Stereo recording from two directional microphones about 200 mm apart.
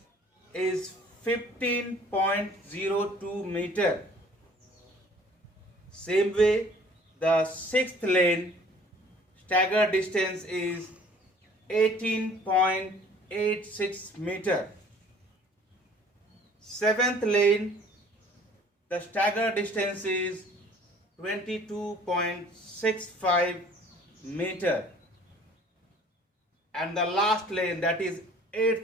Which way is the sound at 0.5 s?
5° left (ahead or behind).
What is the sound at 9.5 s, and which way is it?
Speech, 5° left (ahead or behind).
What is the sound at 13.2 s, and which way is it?
Speech, 5° left (ahead or behind).